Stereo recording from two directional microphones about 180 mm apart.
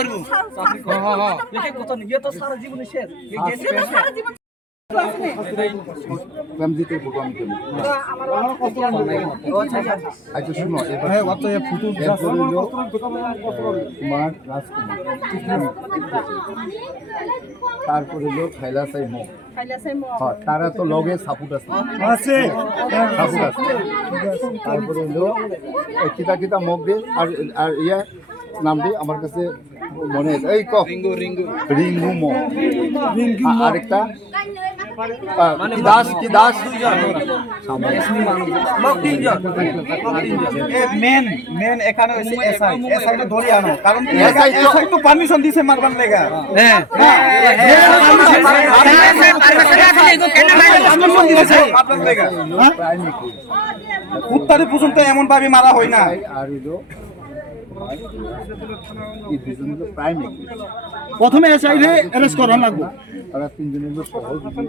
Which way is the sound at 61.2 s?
45° right (ahead or behind).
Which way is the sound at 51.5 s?
50° left (ahead or behind).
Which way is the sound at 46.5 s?
50° left (ahead or behind).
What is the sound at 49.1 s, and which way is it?
Speech, 65° left (ahead or behind).